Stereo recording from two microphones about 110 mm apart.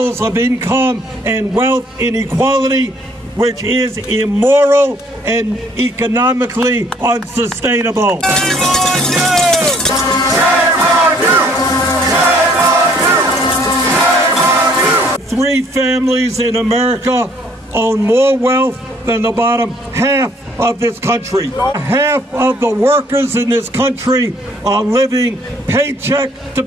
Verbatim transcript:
of income and wealth inequality, which is immoral and economically unsustainable. Shame on you! Shame on you! Shame on you! Shame on you! Three families in America own more wealth than the bottom half of this country. Half of the workers in this country are living paycheck to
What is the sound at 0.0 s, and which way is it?
A man's voice, 25° right (ahead or behind).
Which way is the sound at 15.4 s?
25° right (ahead or behind).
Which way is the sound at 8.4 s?
5° left (ahead or behind).